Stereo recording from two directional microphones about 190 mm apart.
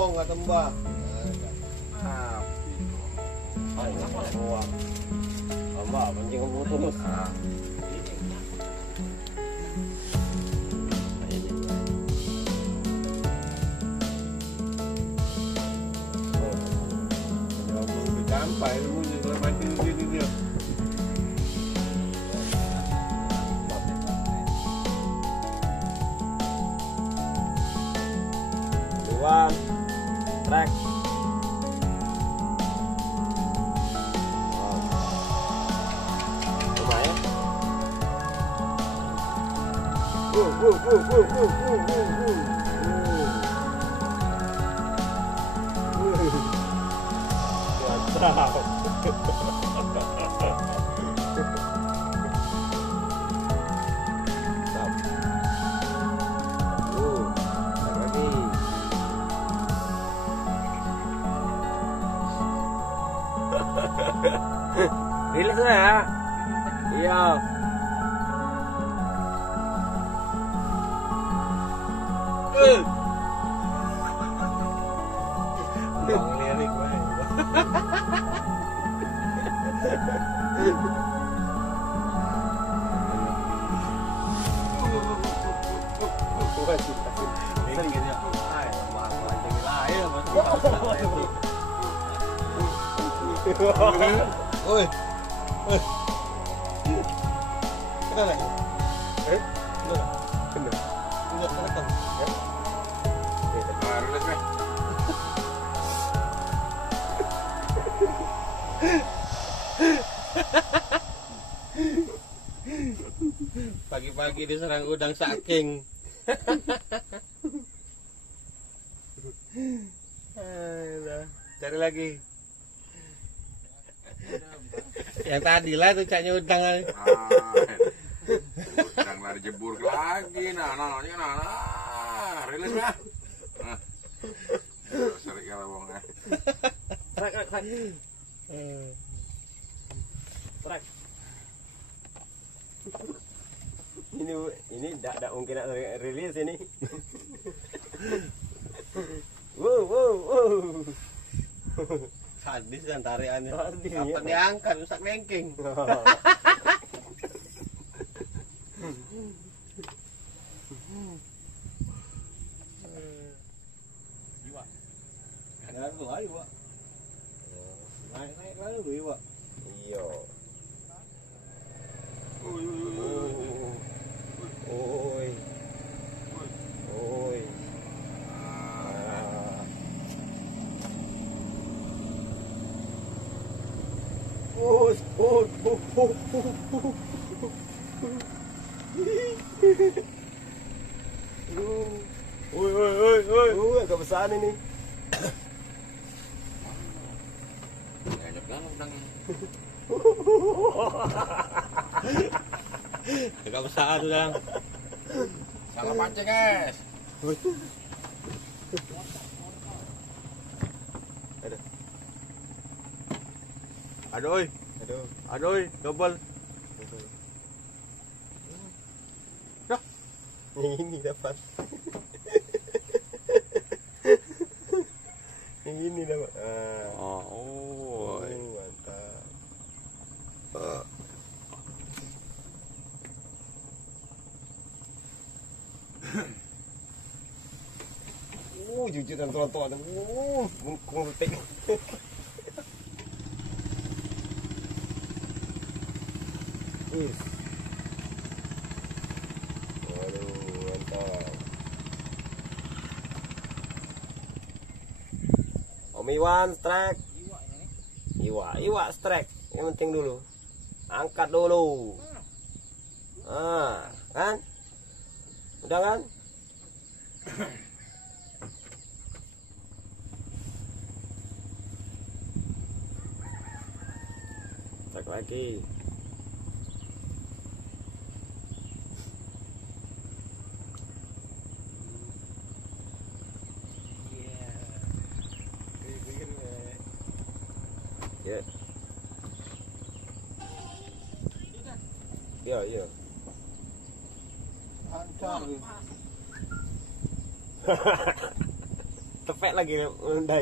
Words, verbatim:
Nga tamba. Ah. Ay, nakuha. Amba, pancing ang butulos. Ah. Sampai ilmu juga mati di dia. One, track. Lumayan. Go, go, go, go, go, go, go, go. Mantap. Relax na ya. Iya. Eh. Bang lirik wae. Ini gini. Ay, bang lagi lain apa? Oi. Eh. Kena lagi? Eh? Kena. Kena. Punya terekam. Ya. Eh, tekan les meh. Pagi-pagi diserang udang saking. Ayolah, cari lagi. Yang tadi lah tuh caknya udang ah, udang lari jebur lagi. Nah, nah, nah, nah, nah, rilis lah. Nah, sering kalau bong eh. Trek, trek, trek. Trek. Ini, ini tidak, tidak mungkin nak rilis ini. Wow, wow, wow. Sadis kan tariannya. Sadis, kapan ya? Diangkat rusak lengking. Oh. Jiwa. Ya keluar jiwa. Naik naik lalu jiwa. Iya. Oi oi oi. Oi. Oh, oh, oh, oh, oh, oh. Oi, oi, oi, oi. Oh, agak besar ini. Enak banget udangnya. Agak besar udang. Salah pancing, guys. Ada. Aduh, aduh, aduh, double. Dah, yang ini dapat. Yang ini dapat. Ah. Oh, oh, mantap. Ah. Uh, jujur dan tua-tua. Uh, mengkutik. Wis. Waduh, mantap. Om Iwan strike. Iwa, Iwa strike. Yang penting dulu. Angkat dulu. Ah, kan? Udah kan? Strike lagi. Ya, ya, ya. Hancur. Tepek lagi,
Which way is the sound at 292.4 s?
30° right (ahead or behind).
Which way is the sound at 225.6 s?
50° left (ahead or behind).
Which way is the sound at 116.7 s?
45° left (ahead or behind).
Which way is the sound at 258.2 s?
25° right (ahead or behind).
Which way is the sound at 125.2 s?
40° right (ahead or behind).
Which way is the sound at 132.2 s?
10° right (ahead or behind).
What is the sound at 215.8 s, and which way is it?
Speech, 10° left (ahead or behind).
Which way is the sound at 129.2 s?
10° right (ahead or behind).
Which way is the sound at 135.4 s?
5° right (ahead or behind).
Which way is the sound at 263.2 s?
25° right (ahead or behind).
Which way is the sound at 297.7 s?
30° right (ahead or behind).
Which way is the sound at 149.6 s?
Centre (ahead or behind).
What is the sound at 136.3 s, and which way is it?
Chicken, 40° right (ahead or behind).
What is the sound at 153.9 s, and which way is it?
Speech, 55° right (ahead or behind).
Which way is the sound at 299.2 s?
30° right (ahead or behind).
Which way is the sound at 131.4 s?
20° right (ahead or behind).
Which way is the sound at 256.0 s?
20° right (ahead or behind).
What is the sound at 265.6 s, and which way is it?
Speech, 25° right (ahead or behind).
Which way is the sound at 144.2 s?
5° right (ahead or behind).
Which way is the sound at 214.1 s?
40° left (ahead or behind).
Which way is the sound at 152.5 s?
60° right (ahead or behind).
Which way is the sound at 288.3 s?
20° right (ahead or behind).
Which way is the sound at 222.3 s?
25° right (ahead or behind).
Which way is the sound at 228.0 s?
Centre (ahead or behind).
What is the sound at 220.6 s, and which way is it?
Speech, 20° right (ahead or behind).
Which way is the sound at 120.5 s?
10° right (ahead or behind).